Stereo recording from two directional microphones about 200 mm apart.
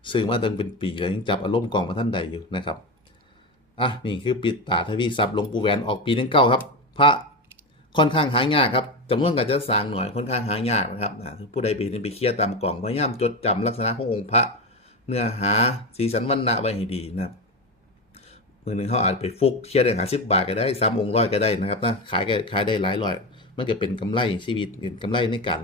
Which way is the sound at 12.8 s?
30° left (ahead or behind).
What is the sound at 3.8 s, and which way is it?
Speech, 25° left (ahead or behind).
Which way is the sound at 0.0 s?
25° left (ahead or behind).